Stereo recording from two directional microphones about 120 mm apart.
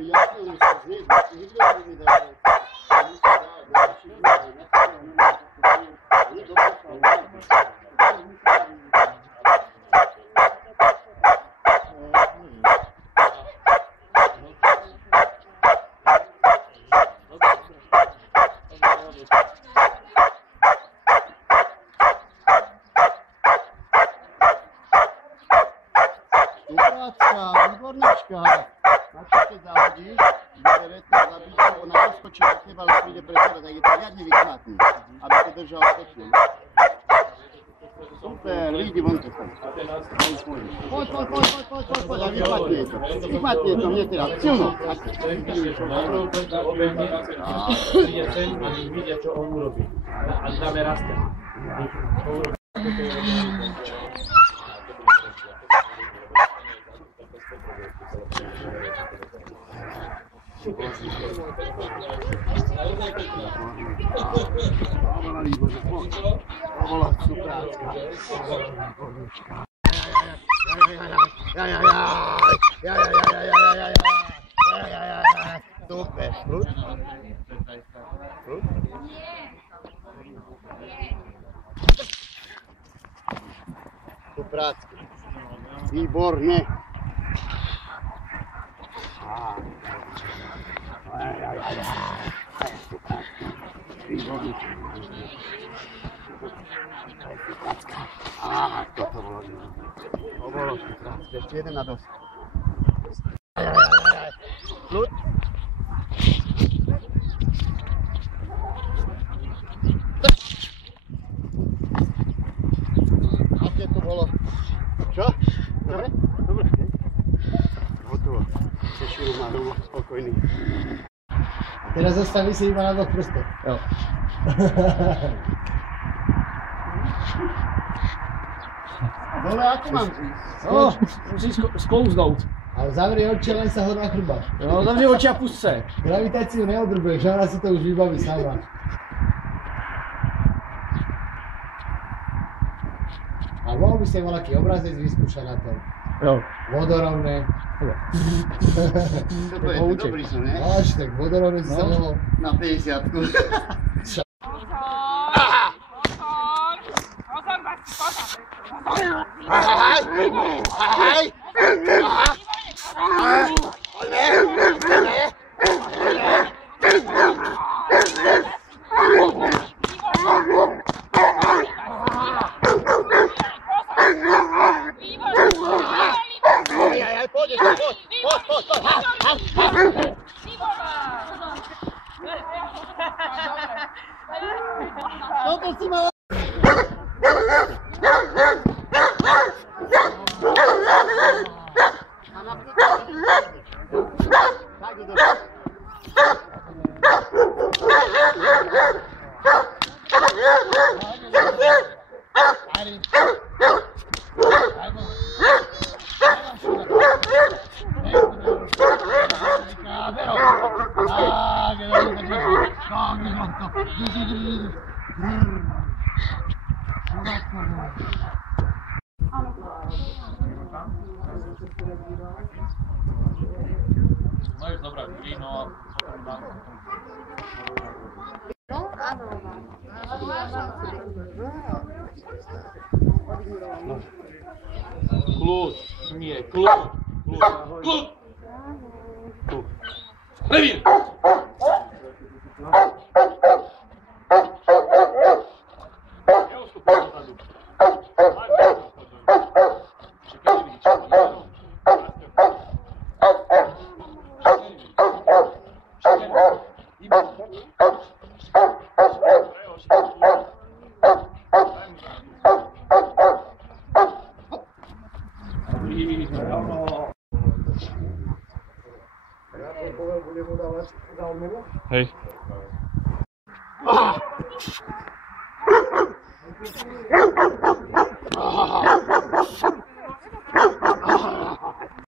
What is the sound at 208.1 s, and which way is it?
Dog, 40° left (ahead or behind).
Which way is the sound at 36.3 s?
20° left (ahead or behind).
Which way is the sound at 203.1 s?
Centre (ahead or behind).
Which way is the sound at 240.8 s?
20° left (ahead or behind).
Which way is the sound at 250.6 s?
5° left (ahead or behind).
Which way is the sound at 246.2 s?
30° left (ahead or behind).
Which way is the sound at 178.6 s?
40° left (ahead or behind).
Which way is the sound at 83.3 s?
20° left (ahead or behind).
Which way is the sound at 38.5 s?
15° right (ahead or behind).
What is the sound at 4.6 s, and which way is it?
Dog, 20° left (ahead or behind).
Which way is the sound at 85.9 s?
35° right (ahead or behind).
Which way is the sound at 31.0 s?
20° left (ahead or behind).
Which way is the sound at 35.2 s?
25° left (ahead or behind).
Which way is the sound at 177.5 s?
10° left (ahead or behind).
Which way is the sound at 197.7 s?
10° left (ahead or behind).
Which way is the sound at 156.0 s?
10° left (ahead or behind).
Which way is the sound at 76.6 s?
45° right (ahead or behind).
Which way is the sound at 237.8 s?
5° left (ahead or behind).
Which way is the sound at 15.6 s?
20° left (ahead or behind).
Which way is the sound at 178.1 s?
10° left (ahead or behind).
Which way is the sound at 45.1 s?
45° right (ahead or behind).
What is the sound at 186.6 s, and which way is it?
Dog, centre (ahead or behind).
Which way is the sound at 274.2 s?
35° left (ahead or behind).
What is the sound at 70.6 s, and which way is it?
Dog, 15° right (ahead or behind).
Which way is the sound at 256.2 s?
30° left (ahead or behind).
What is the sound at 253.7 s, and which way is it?
Dog, 10° left (ahead or behind).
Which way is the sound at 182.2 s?
15° right (ahead or behind).